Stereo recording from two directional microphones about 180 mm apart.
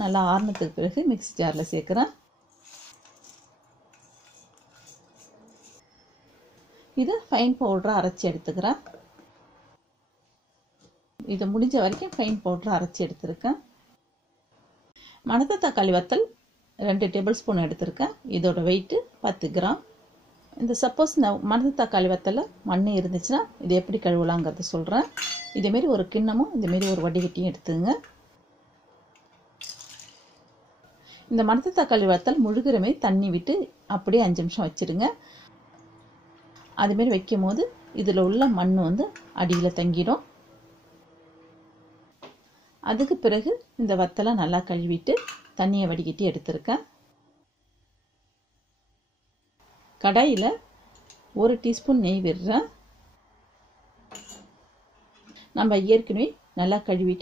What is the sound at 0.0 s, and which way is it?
Speech, 25° right (ahead or behind).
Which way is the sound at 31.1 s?
25° right (ahead or behind).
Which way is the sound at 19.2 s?
25° right (ahead or behind).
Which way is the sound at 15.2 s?
25° right (ahead or behind).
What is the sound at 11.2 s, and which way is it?
Speech, 25° right (ahead or behind).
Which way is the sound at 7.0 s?
25° right (ahead or behind).